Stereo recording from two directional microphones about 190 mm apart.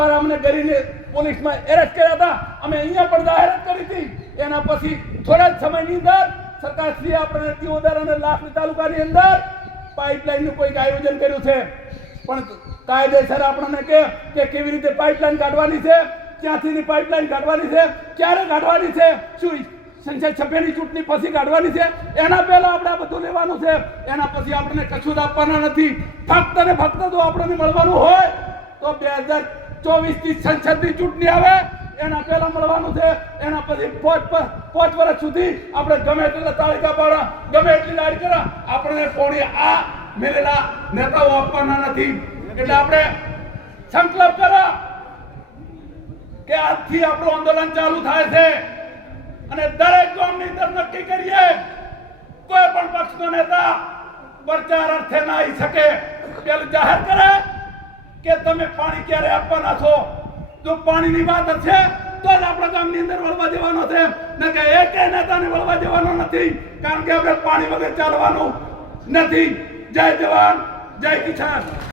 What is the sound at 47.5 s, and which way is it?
A man's voice, 20° right (ahead or behind).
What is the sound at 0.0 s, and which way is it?
A man's voice, 20° right (ahead or behind).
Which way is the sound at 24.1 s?
20° right (ahead or behind).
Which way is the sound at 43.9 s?
20° right (ahead or behind).